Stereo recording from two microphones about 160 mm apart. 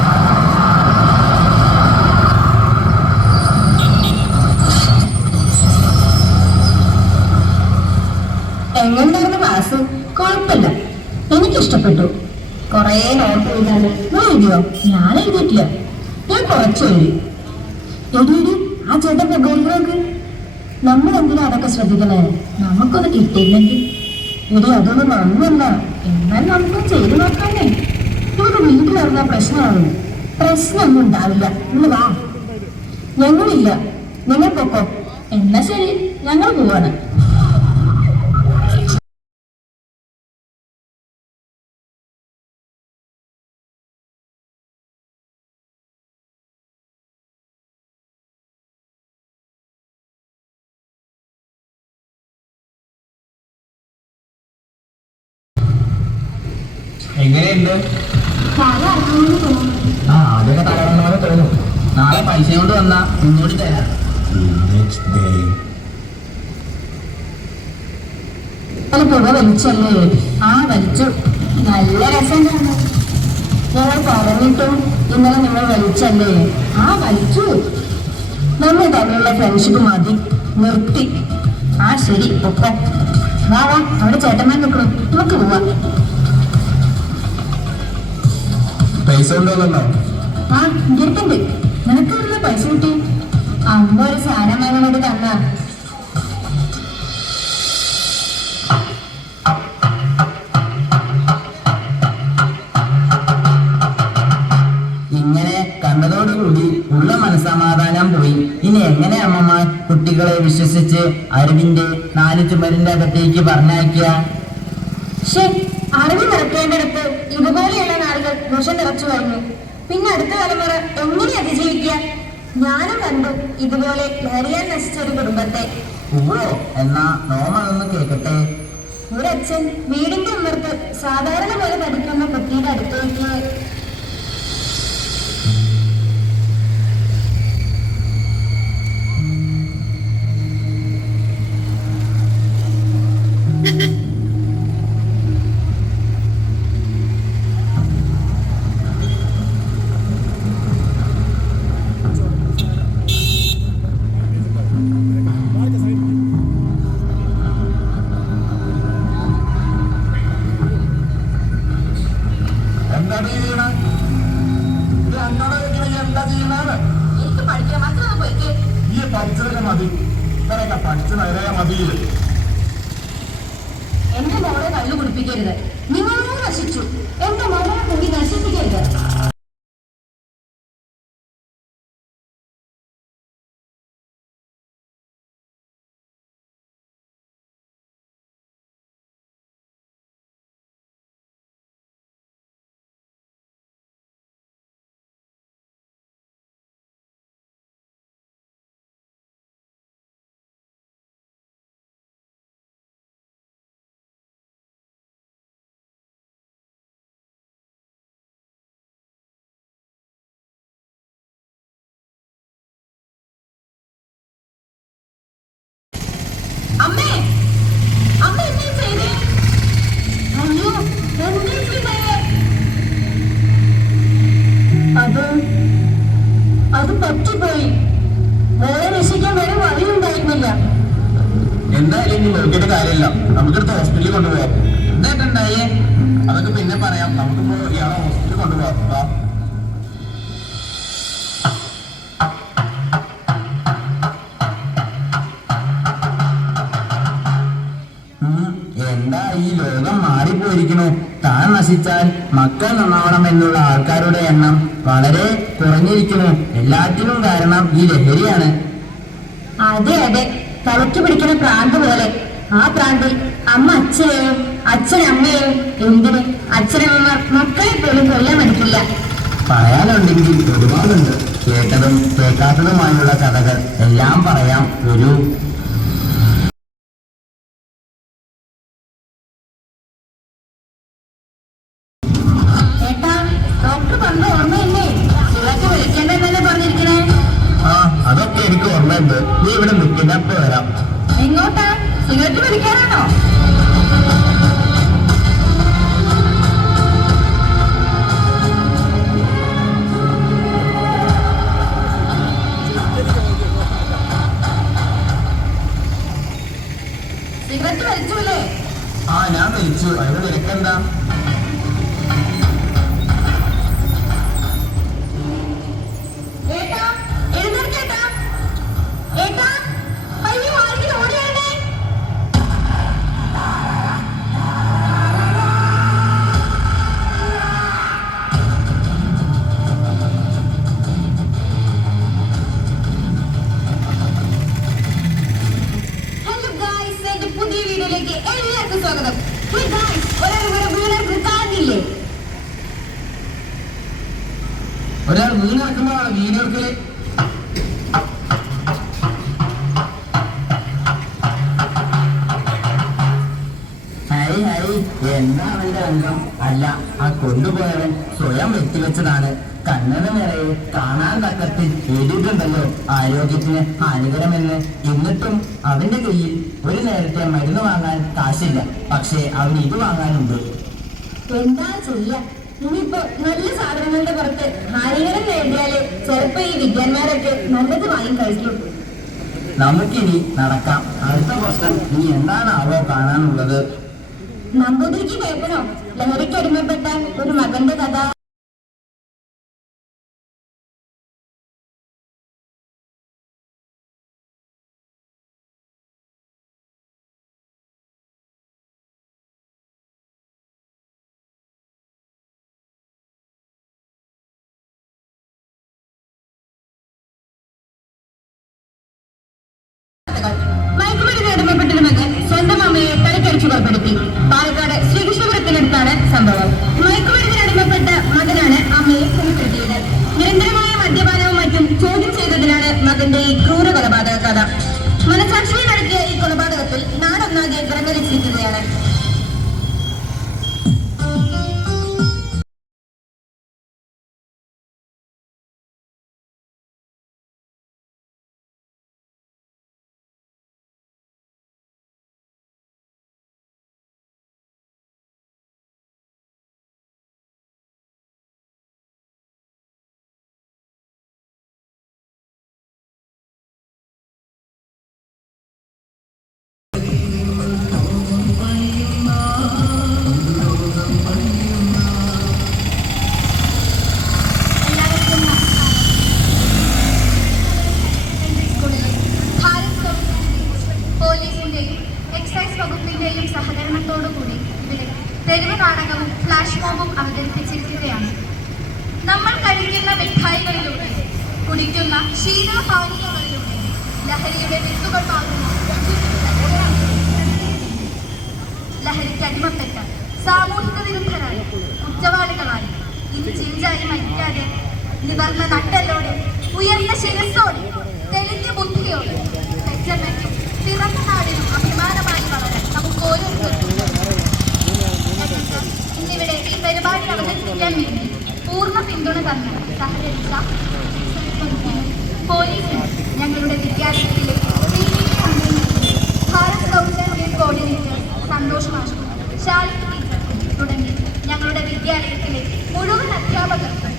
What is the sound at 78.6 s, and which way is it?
A woman's voice, 30° right (ahead or behind).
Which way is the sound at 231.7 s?
25° right (ahead or behind).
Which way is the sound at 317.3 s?
25° right (ahead or behind).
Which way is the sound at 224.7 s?
90° left.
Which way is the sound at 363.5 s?
30° right (ahead or behind).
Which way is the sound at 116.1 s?
30° right (ahead or behind).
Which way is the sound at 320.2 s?
25° right (ahead or behind).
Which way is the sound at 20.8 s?
25° right (ahead or behind).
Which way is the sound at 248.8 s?
25° right (ahead or behind).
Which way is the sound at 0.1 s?
30° right (ahead or behind).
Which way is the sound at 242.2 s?
30° right (ahead or behind).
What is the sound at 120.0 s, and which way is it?
A man's voice, 25° right (ahead or behind).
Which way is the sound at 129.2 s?
25° right (ahead or behind).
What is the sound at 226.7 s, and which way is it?
A man's voice, 25° right (ahead or behind).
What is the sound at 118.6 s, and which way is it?
A man's voice, 25° right (ahead or behind).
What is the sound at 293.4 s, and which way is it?
Music, 30° right (ahead or behind).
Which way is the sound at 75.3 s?
30° right (ahead or behind).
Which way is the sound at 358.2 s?
30° right (ahead or behind).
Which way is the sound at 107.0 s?
30° right (ahead or behind).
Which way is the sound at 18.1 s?
30° right (ahead or behind).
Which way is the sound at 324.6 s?
25° right (ahead or behind).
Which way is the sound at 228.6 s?
25° right (ahead or behind).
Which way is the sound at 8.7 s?
25° right (ahead or behind).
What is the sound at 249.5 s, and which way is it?
A man's voice, 25° right (ahead or behind).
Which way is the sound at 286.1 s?
25° right (ahead or behind).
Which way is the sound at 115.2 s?
30° right (ahead or behind).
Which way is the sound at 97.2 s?
30° right (ahead or behind).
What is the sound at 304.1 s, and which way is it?
Music, 25° right (ahead or behind).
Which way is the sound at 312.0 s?
30° right (ahead or behind).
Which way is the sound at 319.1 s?
25° right (ahead or behind).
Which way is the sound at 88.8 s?
30° right (ahead or behind).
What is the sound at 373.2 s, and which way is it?
A woman's voice, 30° right (ahead or behind).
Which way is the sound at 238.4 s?
25° right (ahead or behind).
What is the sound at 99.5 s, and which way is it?
Music, 30° right (ahead or behind).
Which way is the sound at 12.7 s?
30° right (ahead or behind).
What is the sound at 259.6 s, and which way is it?
A man's voice, 30° right (ahead or behind).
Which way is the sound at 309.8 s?
30° right (ahead or behind).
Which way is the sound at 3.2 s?
25° right (ahead or behind).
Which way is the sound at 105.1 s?
30° right (ahead or behind).